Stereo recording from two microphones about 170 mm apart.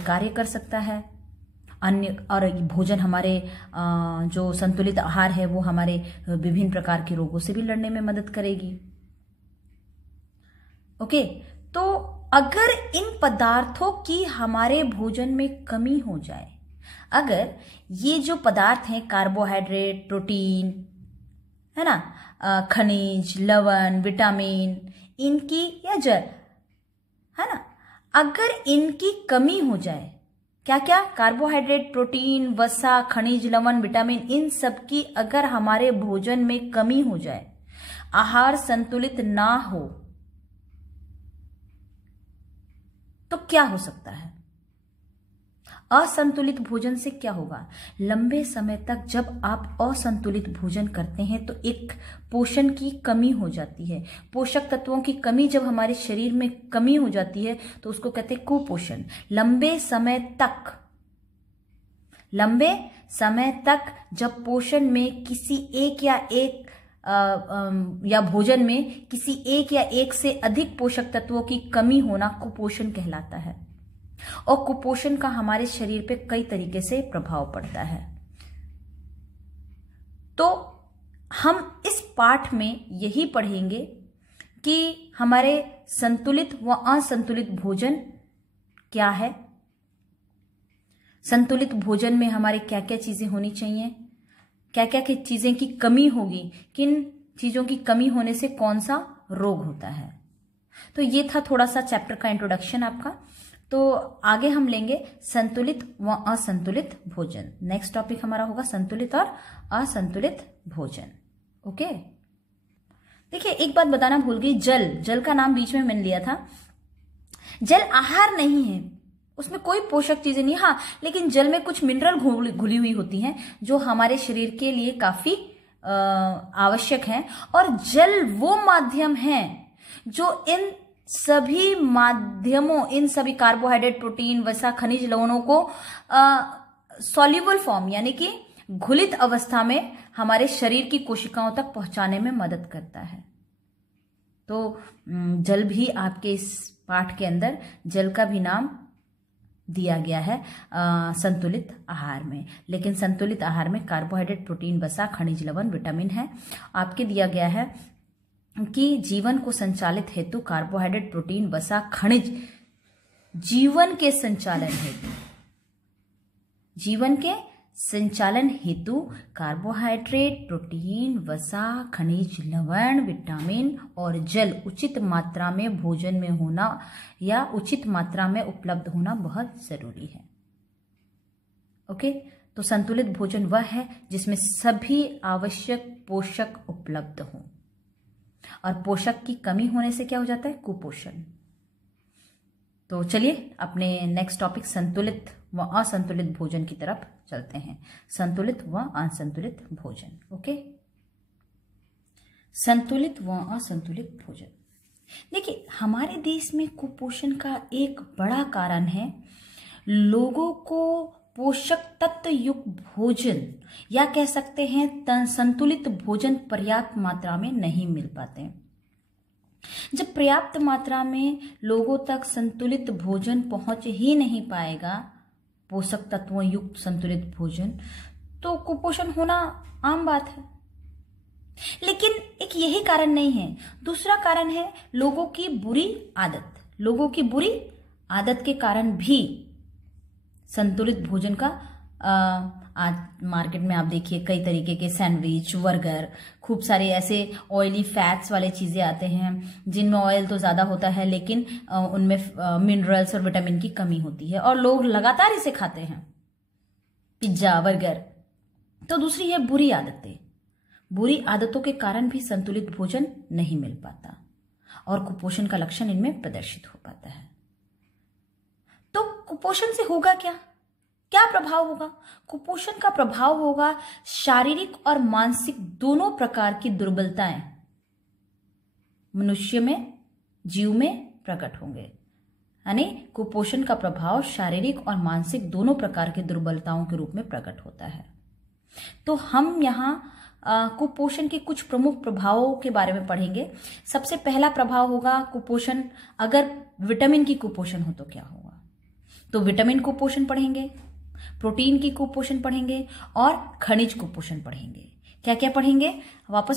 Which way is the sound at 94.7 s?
20° left (ahead or behind).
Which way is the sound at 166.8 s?
20° left (ahead or behind).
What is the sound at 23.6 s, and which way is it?
A woman's voice, 20° left (ahead or behind).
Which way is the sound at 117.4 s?
20° left (ahead or behind).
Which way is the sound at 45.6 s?
20° left (ahead or behind).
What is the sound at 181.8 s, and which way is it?
A woman's voice, 20° left (ahead or behind).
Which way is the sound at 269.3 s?
25° left (ahead or behind).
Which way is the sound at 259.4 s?
25° left (ahead or behind).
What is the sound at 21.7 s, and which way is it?
A woman's voice, 20° left (ahead or behind).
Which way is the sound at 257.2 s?
30° left (ahead or behind).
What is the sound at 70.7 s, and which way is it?
A woman's voice, 15° left (ahead or behind).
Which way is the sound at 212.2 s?
30° left (ahead or behind).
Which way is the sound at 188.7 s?
20° left (ahead or behind).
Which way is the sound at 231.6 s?
30° left (ahead or behind).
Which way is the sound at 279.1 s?
25° left (ahead or behind).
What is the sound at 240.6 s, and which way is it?
A woman's voice, 30° left (ahead or behind).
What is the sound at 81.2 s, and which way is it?
A woman's voice, 20° left (ahead or behind).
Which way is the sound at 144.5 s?
20° left (ahead or behind).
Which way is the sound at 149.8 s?
20° left (ahead or behind).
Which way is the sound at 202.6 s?
35° left (ahead or behind).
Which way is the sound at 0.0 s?
20° left (ahead or behind).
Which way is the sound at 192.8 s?
20° left (ahead or behind).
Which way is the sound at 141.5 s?
15° left (ahead or behind).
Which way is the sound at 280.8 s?
30° left (ahead or behind).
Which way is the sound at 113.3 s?
20° left (ahead or behind).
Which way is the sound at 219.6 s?
30° left (ahead or behind).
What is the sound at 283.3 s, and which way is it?
A woman's voice, 30° left (ahead or behind).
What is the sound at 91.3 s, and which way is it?
A woman's voice, 15° left (ahead or behind).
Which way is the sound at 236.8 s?
35° left (ahead or behind).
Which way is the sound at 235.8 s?
30° left (ahead or behind).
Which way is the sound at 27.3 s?
20° left (ahead or behind).